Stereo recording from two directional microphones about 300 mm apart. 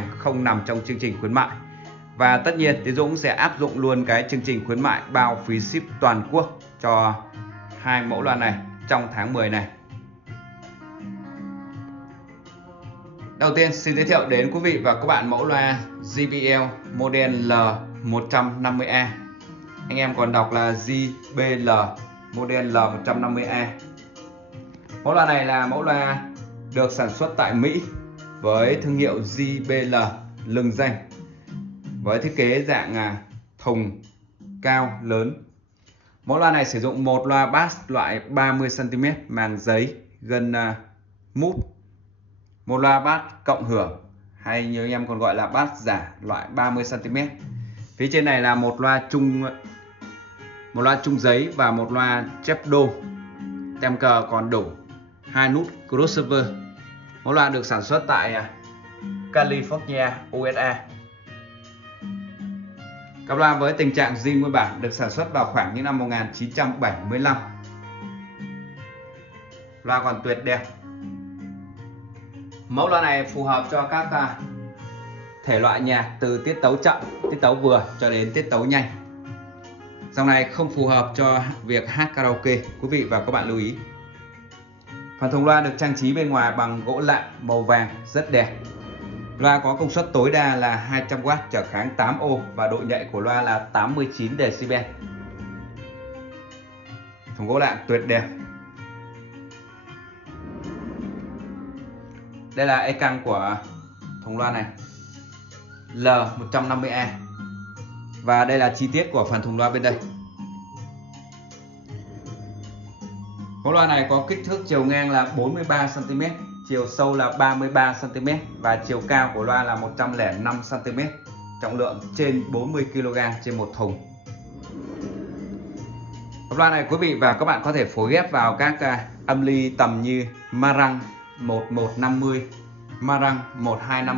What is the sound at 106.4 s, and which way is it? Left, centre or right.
Speech, centre.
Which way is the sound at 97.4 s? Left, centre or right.
Centre.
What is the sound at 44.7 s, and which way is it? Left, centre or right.
Speech, centre.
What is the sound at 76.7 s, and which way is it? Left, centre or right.
Speech, right.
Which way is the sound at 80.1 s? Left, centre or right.
Centre.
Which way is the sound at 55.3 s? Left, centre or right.
Centre.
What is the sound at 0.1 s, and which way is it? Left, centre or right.
Speech, centre.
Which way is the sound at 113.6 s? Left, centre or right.
Centre.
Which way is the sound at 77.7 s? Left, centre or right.
Centre.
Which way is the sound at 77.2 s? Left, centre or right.
Centre.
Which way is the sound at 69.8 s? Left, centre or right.
Centre.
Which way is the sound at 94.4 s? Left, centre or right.
Right.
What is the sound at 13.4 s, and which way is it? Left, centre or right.
Speech, centre.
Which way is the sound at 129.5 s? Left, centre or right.
Right.